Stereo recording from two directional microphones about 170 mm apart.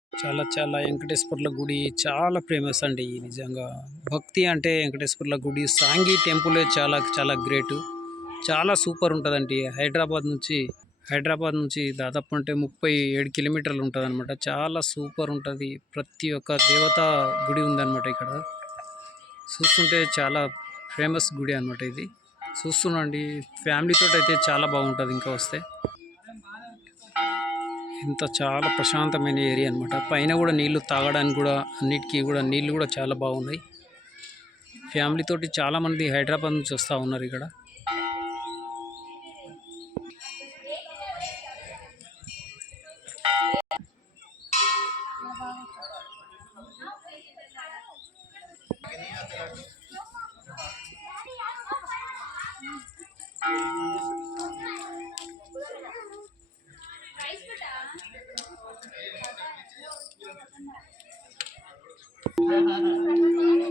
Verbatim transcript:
చాలా చాలా వెంకటేశ్వర్ల గుడి చాలా ఫేమస్ అండి. నిజంగా భక్తి అంటే వెంకటేశ్వర్ల గుడి, సాంగి టెంపులే చాలా చాలా గ్రేట్, చాలా సూపర్ ఉంటుందండి. హైదరాబాద్ నుంచి హైదరాబాద్ నుంచి దాదాపు అంటే ముప్పై ఏడు కిలోమీటర్లు ఉంటుంది అనమాట. చాలా సూపర్ ఉంటుంది. ప్రతి ఒక్క దేవతా గుడి ఉందన్నమాట. ఇక్కడ చూస్తుంటే చాలా ఫేమస్ గుడి అనమాట. ఇది చూస్తున్నాండి, ఫ్యామిలీతో అయితే చాలా బాగుంటుంది. ఇంకా వస్తే ఇంత చాలా ప్రశాంతమైన ఏరియా అనమాట. పైన కూడా నీళ్లు తాగడానికి కూడా అన్నిటికీ కూడా నీళ్ళు కూడా చాలా బాగున్నాయి. ఫ్యామిలీతోటి చాలామంది హైదరాబాద్ నుంచి వస్తూ ఉన్నారు. ఇక్కడ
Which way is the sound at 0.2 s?
Centre (ahead or behind).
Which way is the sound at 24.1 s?
5° left (ahead or behind).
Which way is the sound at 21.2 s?
Centre (ahead or behind).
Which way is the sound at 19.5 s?
5° left (ahead or behind).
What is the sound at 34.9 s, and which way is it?
Speech, centre (ahead or behind).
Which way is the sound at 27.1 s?
5° right (ahead or behind).